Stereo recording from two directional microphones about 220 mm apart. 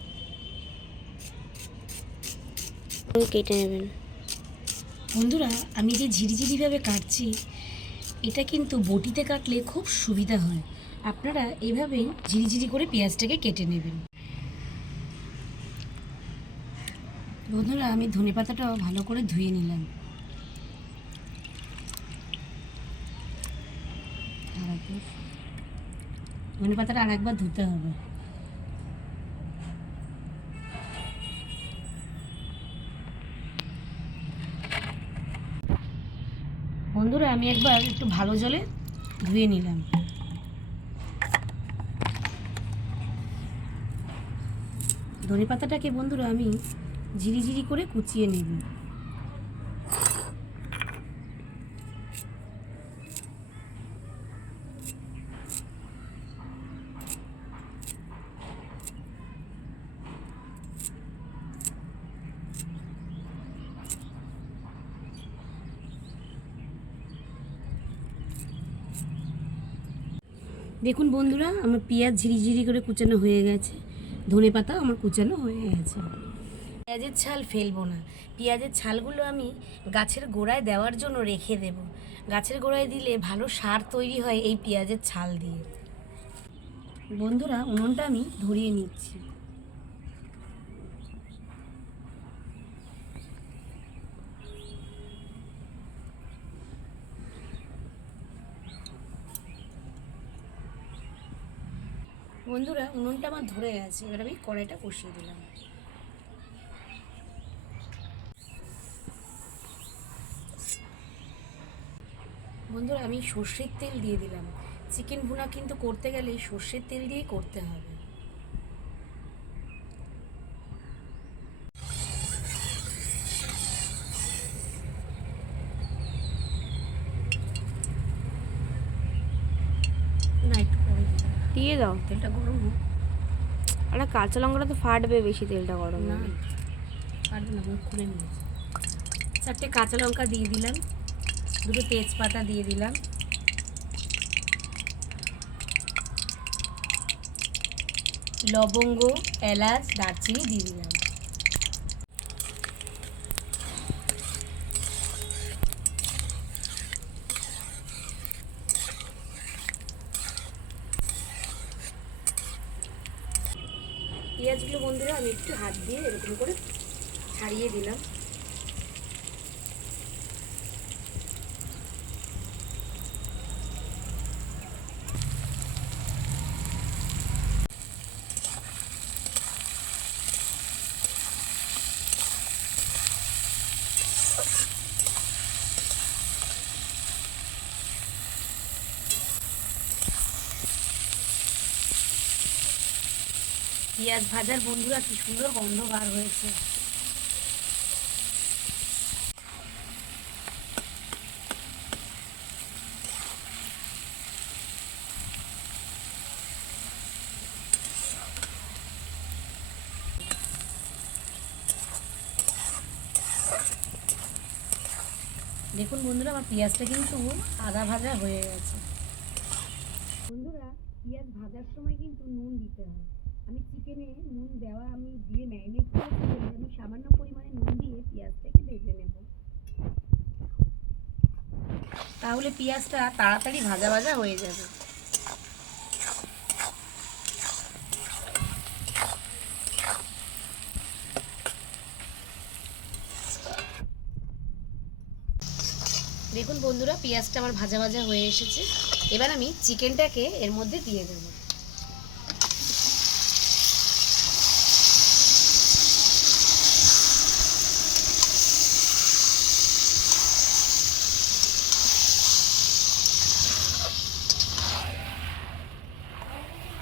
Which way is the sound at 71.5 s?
15° right (ahead or behind).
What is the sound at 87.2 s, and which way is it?
Speech, 20° right (ahead or behind).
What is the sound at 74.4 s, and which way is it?
A woman's voice, 15° right (ahead or behind).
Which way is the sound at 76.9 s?
35° right (ahead or behind).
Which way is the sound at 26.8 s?
15° right (ahead or behind).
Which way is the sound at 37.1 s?
20° right (ahead or behind).